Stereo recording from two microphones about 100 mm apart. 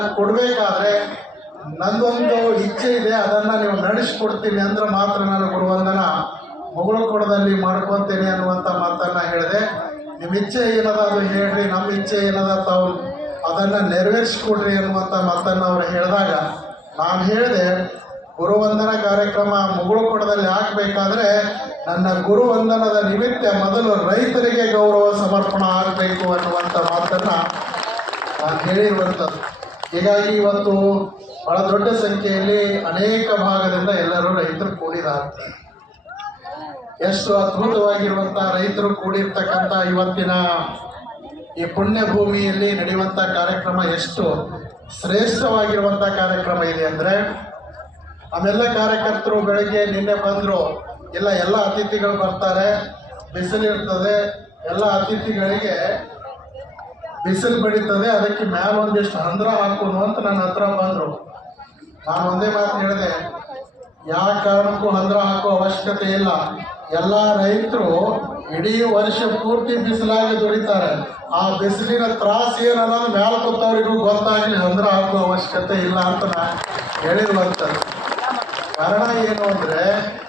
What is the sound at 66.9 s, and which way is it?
A man's voice, 35° right (ahead or behind).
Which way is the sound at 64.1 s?
45° right (ahead or behind).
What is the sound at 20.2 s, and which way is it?
A man's voice, 40° right (ahead or behind).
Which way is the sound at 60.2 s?
45° right (ahead or behind).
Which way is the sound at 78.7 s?
40° right (ahead or behind).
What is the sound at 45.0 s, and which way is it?
A man's voice, 40° right (ahead or behind).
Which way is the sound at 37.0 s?
45° right (ahead or behind).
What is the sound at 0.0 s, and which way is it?
A man's voice, 35° right (ahead or behind).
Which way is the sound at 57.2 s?
40° right (ahead or behind).